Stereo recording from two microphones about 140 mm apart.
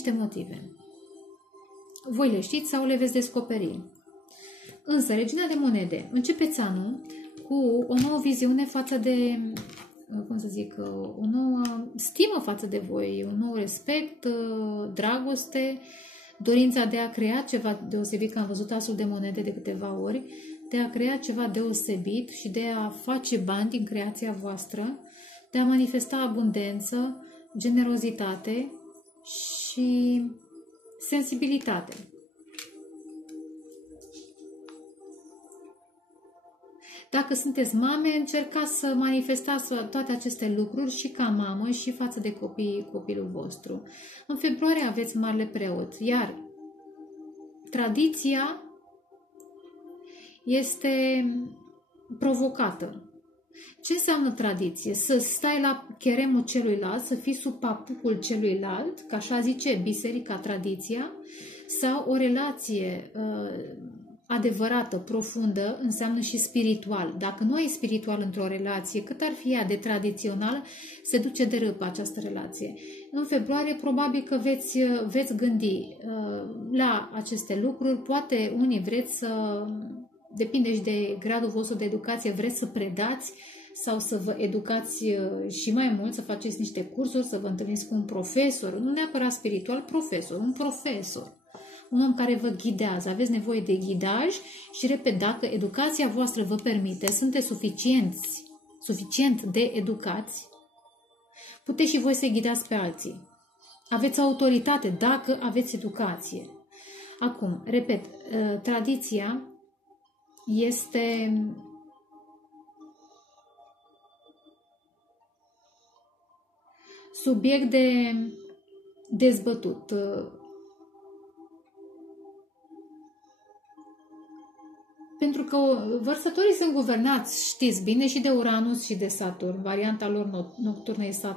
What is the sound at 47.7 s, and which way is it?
A woman's voice, 65° left (ahead or behind).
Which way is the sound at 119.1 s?
55° left (ahead or behind).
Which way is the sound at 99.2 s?
65° left (ahead or behind).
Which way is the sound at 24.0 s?
55° left (ahead or behind).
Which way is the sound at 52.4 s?
55° left (ahead or behind).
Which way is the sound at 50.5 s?
65° left (ahead or behind).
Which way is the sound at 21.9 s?
55° left (ahead or behind).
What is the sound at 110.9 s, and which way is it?
A woman's voice, 55° left (ahead or behind).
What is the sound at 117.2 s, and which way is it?
A woman's voice, 50° left (ahead or behind).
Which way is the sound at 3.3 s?
65° left (ahead or behind).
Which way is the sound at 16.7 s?
60° left (ahead or behind).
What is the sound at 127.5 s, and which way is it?
A woman's voice, 55° left (ahead or behind).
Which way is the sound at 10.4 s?
60° left (ahead or behind).